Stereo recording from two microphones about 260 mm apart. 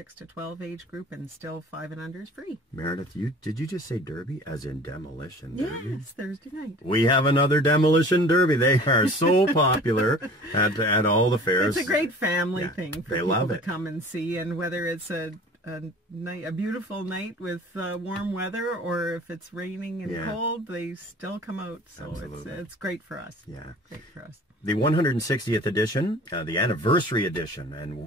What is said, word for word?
six to twelve age group, and still five and under is free. Meredith, you did you just say derby as in demolition derby? Yes, Thursday night. We have another demolition derby. They are so popular at at all the fairs. It's a great family yeah, thing for they people love to it. come and see, and whether it's a A, night, a beautiful night with uh, warm weather, or if it's raining and yeah. cold, they still come out. So it's, it's great for us. Yeah, great for us. The one hundred sixtieth edition, uh, the anniversary edition, and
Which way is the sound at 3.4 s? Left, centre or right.
Centre.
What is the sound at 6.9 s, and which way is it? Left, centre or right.
Speech, centre.